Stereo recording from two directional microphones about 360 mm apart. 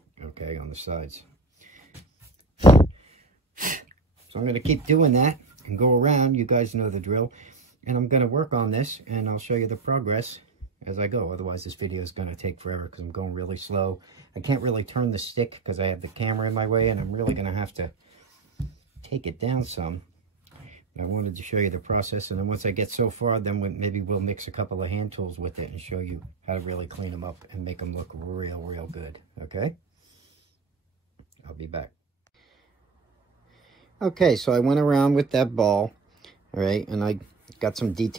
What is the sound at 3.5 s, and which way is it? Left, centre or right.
Sneeze, right.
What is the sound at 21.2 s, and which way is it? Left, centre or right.
Speech, centre.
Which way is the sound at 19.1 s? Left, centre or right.
Centre.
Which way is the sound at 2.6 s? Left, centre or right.
Centre.